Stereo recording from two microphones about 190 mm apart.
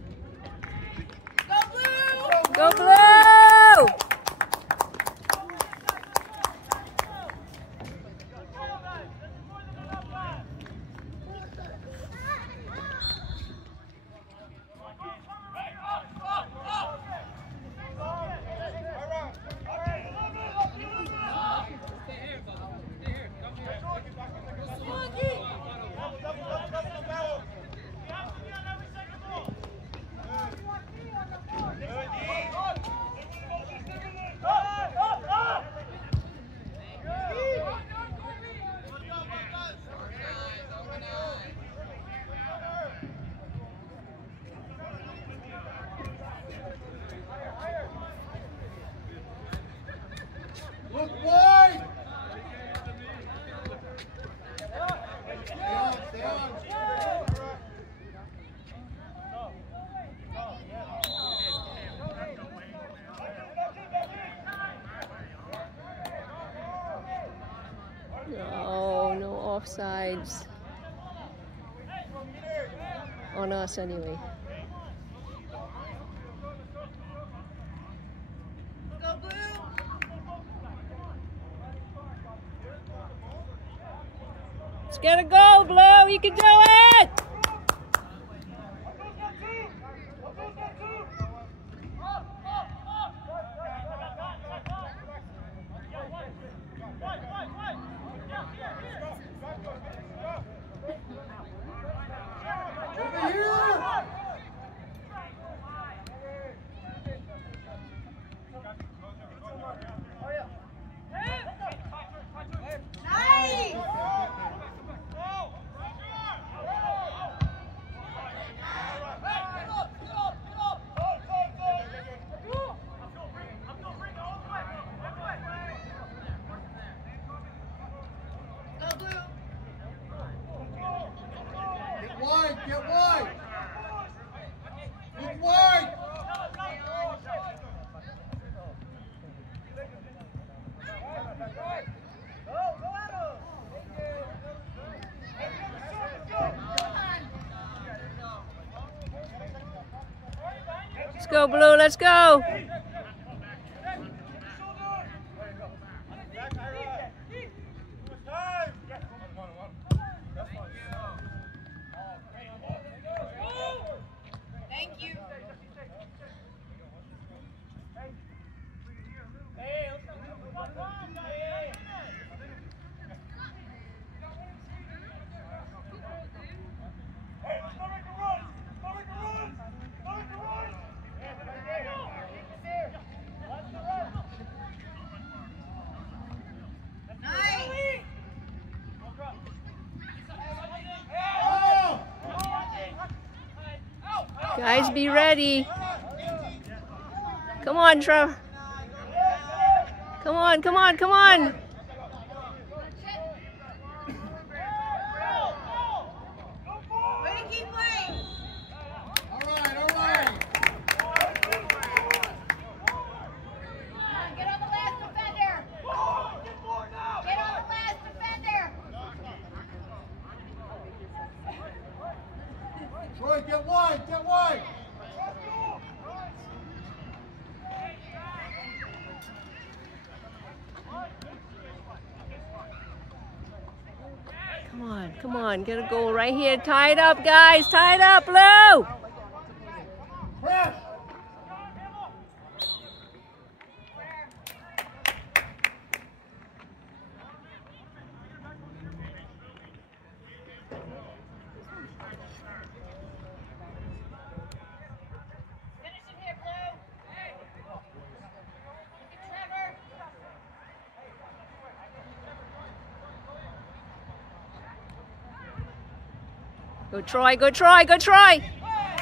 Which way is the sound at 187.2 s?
50° left (ahead or behind).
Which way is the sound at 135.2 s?
55° left (ahead or behind).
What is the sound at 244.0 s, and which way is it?
Clapping, 40° left (ahead or behind).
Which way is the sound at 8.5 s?
10° right (ahead or behind).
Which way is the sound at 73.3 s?
20° right (ahead or behind).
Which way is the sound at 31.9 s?
5° right (ahead or behind).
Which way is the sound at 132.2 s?
55° left (ahead or behind).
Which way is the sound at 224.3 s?
45° left (ahead or behind).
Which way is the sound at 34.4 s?
10° right (ahead or behind).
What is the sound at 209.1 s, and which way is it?
Clapping, 55° left (ahead or behind).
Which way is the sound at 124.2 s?
10° left (ahead or behind).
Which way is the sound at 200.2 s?
Centre (ahead or behind).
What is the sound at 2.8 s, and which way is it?
Run, 15° left (ahead or behind).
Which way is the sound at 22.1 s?
60° right (ahead or behind).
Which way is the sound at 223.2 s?
45° left (ahead or behind).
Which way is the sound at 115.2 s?
20° right (ahead or behind).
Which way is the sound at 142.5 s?
10° right (ahead or behind).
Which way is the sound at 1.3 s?
55° left (ahead or behind).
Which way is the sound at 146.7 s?
50° left (ahead or behind).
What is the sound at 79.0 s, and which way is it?
Music, 55° left (ahead or behind).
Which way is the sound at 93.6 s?
10° left (ahead or behind).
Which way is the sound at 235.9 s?
5° right (ahead or behind).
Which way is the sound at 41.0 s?
30° left (ahead or behind).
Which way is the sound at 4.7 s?
55° left (ahead or behind).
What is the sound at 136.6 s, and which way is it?
Vehicle, centre (ahead or behind).